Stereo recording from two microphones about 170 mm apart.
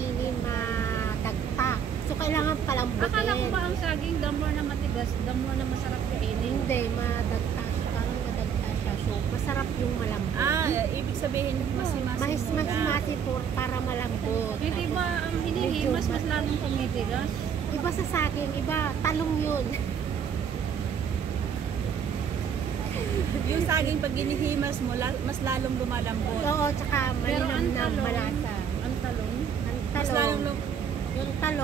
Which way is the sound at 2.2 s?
15° left (ahead or behind).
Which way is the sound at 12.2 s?
15° left (ahead or behind).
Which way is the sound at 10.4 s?
15° right (ahead or behind).